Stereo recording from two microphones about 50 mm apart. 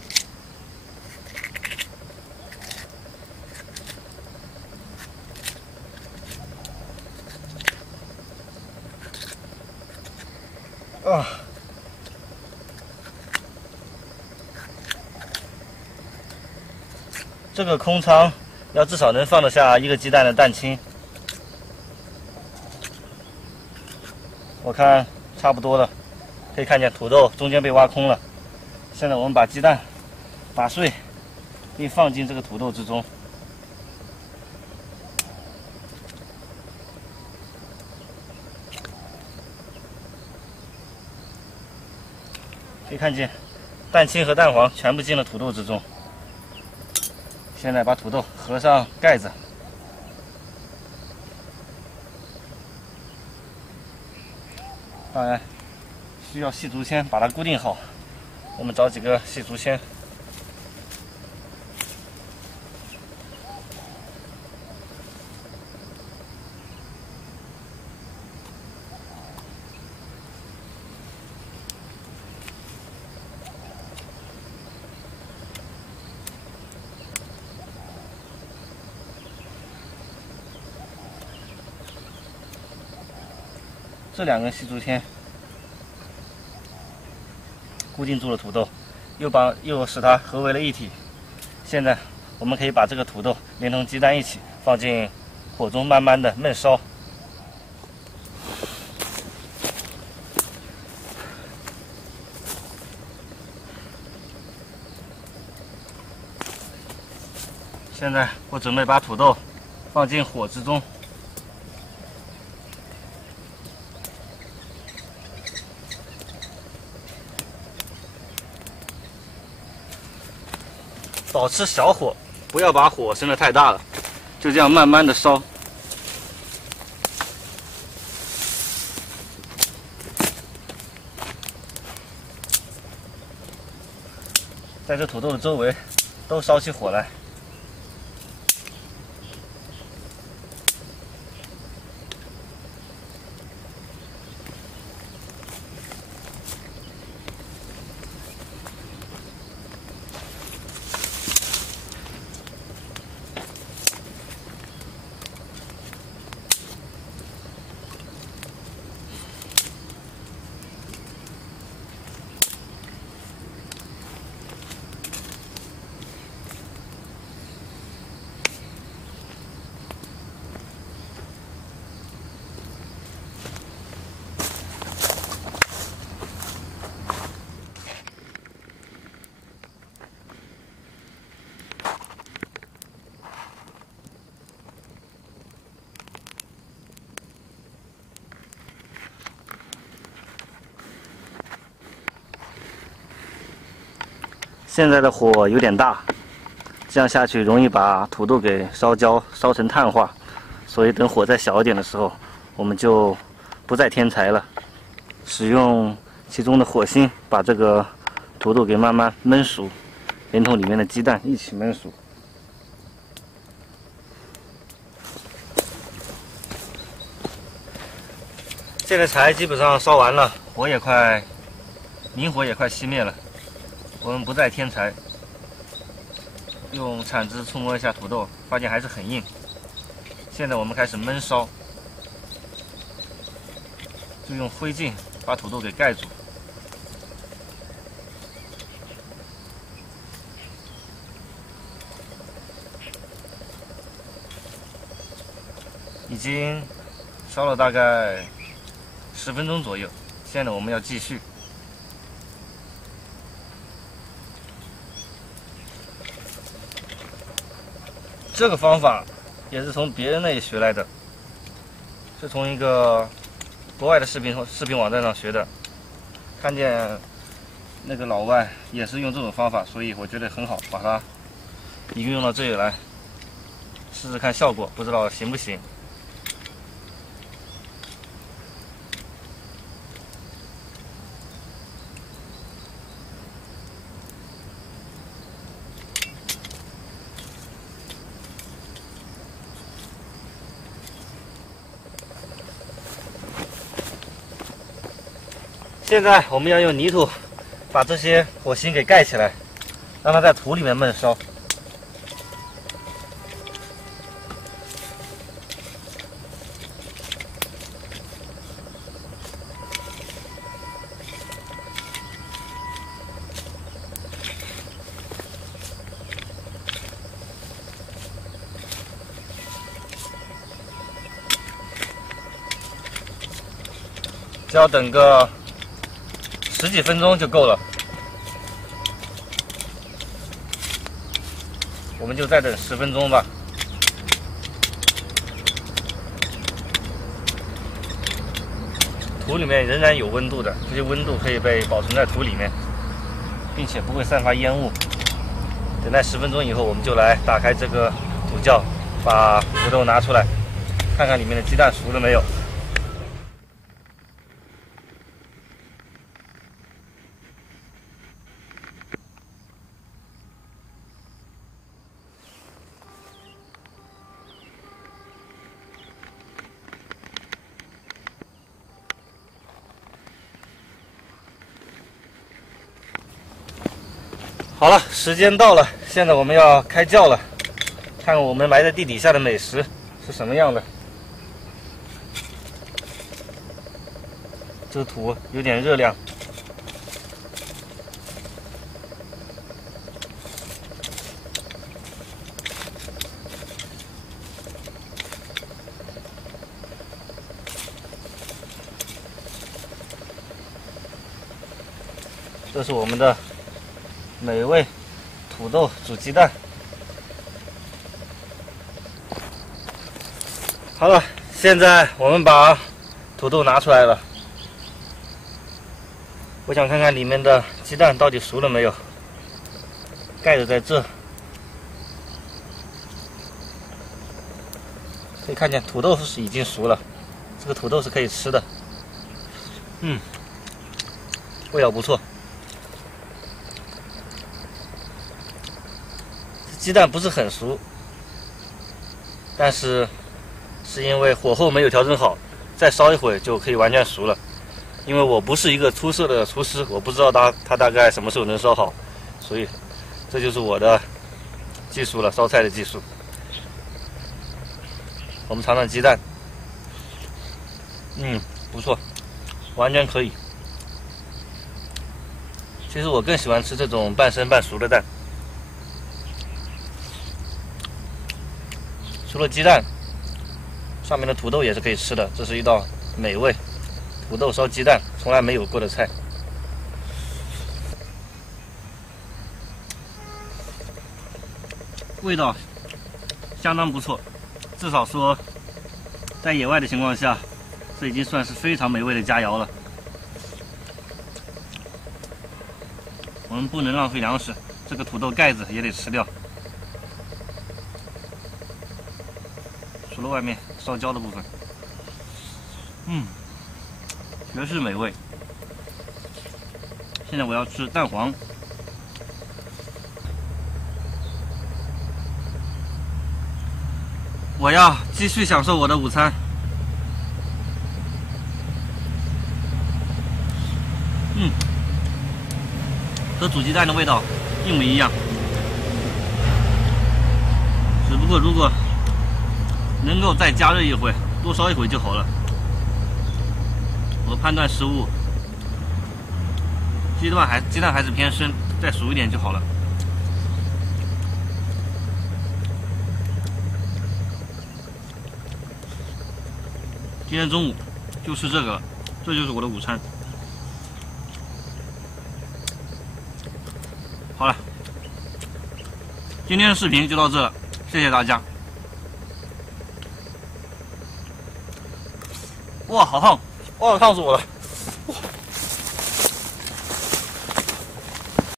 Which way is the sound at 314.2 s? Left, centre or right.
Left.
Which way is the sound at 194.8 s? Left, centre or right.
Centre.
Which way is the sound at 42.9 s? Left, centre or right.
Centre.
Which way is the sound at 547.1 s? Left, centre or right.
Centre.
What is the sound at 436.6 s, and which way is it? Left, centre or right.
Speech, centre.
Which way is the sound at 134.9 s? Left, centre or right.
Centre.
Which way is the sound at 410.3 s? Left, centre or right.
Centre.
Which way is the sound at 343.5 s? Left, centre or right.
Centre.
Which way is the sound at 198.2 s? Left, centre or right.
Centre.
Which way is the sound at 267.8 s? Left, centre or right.
Centre.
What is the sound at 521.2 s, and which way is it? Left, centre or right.
Vehicle, centre.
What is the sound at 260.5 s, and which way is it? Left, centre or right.
Speech, left.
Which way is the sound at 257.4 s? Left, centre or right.
Centre.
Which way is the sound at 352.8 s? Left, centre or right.
Centre.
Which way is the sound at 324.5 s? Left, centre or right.
Left.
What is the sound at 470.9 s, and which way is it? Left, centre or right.
Speech, centre.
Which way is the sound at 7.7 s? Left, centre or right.
Centre.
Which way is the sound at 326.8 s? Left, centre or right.
Centre.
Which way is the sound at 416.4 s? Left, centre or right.
Centre.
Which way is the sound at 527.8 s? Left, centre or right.
Centre.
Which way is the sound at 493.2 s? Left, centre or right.
Centre.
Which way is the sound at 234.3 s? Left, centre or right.
Centre.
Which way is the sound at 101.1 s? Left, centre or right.
Centre.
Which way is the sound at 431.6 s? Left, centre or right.
Centre.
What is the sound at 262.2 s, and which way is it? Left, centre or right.
Speech, left.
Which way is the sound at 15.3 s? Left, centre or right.
Centre.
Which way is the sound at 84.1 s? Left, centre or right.
Centre.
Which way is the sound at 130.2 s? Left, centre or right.
Centre.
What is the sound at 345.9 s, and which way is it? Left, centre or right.
Speech, centre.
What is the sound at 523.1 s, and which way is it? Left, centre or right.
A man's voice, centre.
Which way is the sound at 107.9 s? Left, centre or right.
Centre.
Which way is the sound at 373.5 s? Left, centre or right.
Centre.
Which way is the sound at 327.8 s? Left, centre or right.
Centre.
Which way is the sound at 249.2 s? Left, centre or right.
Centre.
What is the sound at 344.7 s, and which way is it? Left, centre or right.
Typing, centre.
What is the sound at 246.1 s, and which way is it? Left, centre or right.
Speech, centre.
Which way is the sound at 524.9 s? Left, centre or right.
Centre.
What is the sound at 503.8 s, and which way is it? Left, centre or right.
Vehicle, centre.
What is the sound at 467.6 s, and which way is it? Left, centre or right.
Vehicle, centre.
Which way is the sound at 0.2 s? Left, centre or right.
Centre.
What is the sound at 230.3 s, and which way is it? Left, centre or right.
Speech, centre.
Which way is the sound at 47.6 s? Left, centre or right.
Centre.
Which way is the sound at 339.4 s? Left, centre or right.
Centre.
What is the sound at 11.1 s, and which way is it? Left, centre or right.
Speech, centre.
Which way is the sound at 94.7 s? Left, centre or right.
Centre.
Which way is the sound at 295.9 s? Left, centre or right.
Centre.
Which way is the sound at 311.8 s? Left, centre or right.
Centre.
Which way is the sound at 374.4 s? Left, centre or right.
Centre.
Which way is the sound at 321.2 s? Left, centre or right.
Centre.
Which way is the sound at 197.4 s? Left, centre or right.
Centre.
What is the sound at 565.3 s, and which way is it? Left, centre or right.
Walk, right.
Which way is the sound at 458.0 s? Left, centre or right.
Centre.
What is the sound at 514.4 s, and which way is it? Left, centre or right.
Speech, centre.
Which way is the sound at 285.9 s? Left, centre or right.
Centre.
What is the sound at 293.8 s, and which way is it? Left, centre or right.
Walk, left.